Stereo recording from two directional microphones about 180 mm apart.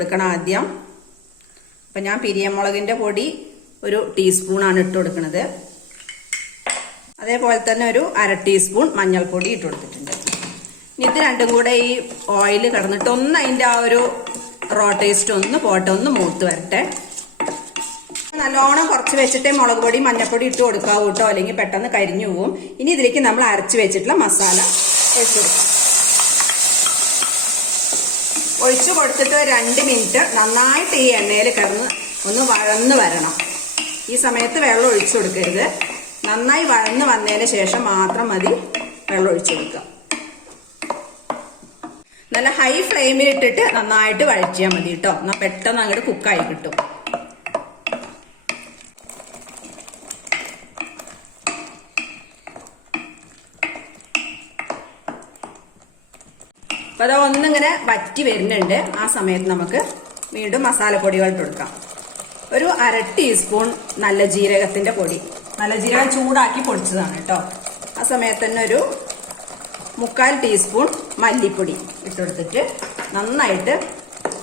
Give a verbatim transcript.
കൊടുക്കണം ആദ്യം. അപ്പം ഞാൻ പിരിയമുളകിൻ്റെ പൊടി ഒരു ടീസ്പൂണാണ് ഇട്ട് കൊടുക്കുന്നത്. അതേപോലെ തന്നെ ഒരു അര ടീസ്പൂൺ മഞ്ഞൾപ്പൊടി ഇട്ട് കൊടുത്തിട്ടുണ്ട്. ഇത് രണ്ടും കൂടെ ഈ ഓയിൽ കിടന്നിട്ട് ഒന്ന് അതിൻ്റെ ആ ഒരു റോ ടേസ്റ്റ് ഒന്ന് പോട്ടെ, ഒന്ന് മൂത്ത് വരട്ടെ. നല്ലോണം കുറച്ച് വെച്ചിട്ടേ മുളക് പൊടി മഞ്ഞൾപ്പൊടി ഇട്ട് കൊടുക്കാവൂ കേട്ടോ, അല്ലെങ്കിൽ പെട്ടെന്ന് കരിഞ്ഞു പോവും. ഇനി ഇതിലേക്ക് നമ്മൾ അരച്ച് വെച്ചിട്ടുള്ള മസാല ഒഴിച്ചു കൊടുക്കാം. ഒഴിച്ചു കൊടുത്തിട്ട് രണ്ട് മിനിറ്റ് നന്നായിട്ട് ഈ എണ്ണയിൽ കിടന്ന് ഒന്ന് വഴന്ന് വരണം. ഈ സമയത്ത് വെള്ളം ഒഴിച്ചു കൊടുക്കരുത്. നന്നായി വഴന്ന് വന്നതിന് ശേഷം മാത്രം മതി വെള്ളം ഒഴിച്ചു കൊടുക്കുക. നല്ല ഹൈ ഫ്ലെയിമിൽ ഇട്ടിട്ട് നന്നായിട്ട് വഴറ്റിയാൽ മതി കേട്ടോ, എന്നാൽ പെട്ടെന്ന് അങ്ങോട്ട് കുക്കായി കിട്ടും. അപ്പൊ അത് ഒന്നിങ്ങനെ വറ്റി വരുന്നുണ്ട്. ആ സമയത്ത് നമുക്ക് വീണ്ടും മസാലപ്പൊടികൾ ഇട്ട് കൊടുക്കാം. ഒരു അര ടീസ്പൂൺ നല്ല ജീരകത്തിന്റെ പൊടി, നല്ല ജീരകം ചൂടാക്കി പൊടിച്ചതാണ് കേട്ടോ. ആ സമയത്ത് തന്നെ ഒരു മുക്കാൽ ടീസ്പൂൺ മല്ലിപ്പൊടി ഇട്ടെടുത്തിട്ട് നന്നായിട്ട്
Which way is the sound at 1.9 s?
55° left (ahead or behind).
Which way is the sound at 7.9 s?
60° left (ahead or behind).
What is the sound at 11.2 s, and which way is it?
Speech, 60° left (ahead or behind).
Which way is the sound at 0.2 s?
60° left (ahead or behind).